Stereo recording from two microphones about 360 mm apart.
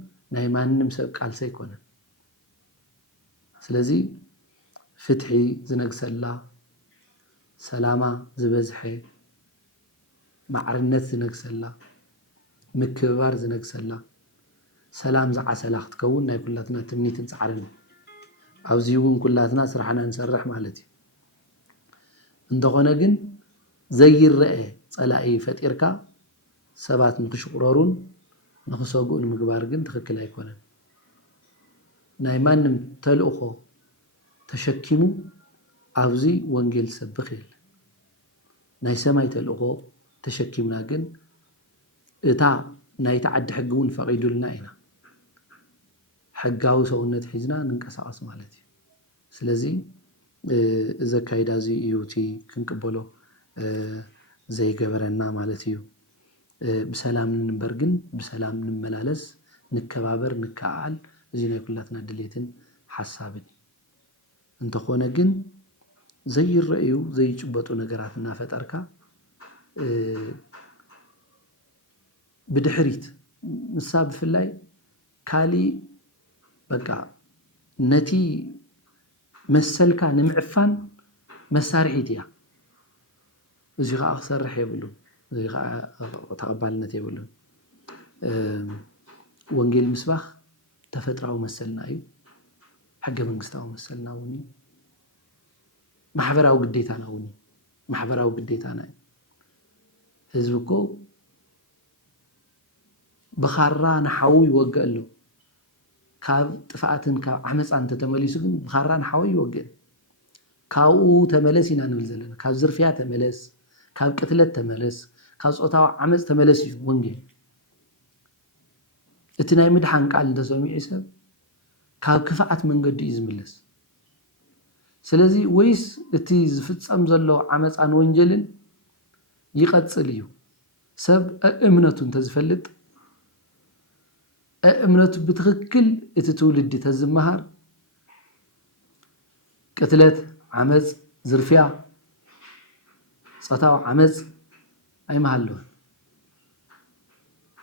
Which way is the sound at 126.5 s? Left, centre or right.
Left.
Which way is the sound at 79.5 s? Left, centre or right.
Left.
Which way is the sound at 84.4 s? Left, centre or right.
Left.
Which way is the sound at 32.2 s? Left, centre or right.
Left.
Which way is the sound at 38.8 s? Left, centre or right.
Left.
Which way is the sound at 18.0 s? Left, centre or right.
Left.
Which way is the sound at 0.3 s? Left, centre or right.
Left.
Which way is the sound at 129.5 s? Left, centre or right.
Left.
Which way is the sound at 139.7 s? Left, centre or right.
Left.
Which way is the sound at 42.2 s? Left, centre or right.
Left.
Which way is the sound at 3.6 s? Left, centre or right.
Left.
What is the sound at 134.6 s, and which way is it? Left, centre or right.
Speech, left.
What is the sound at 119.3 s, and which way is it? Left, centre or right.
Speech, left.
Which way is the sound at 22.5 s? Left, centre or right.
Left.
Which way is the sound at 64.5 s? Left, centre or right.
Left.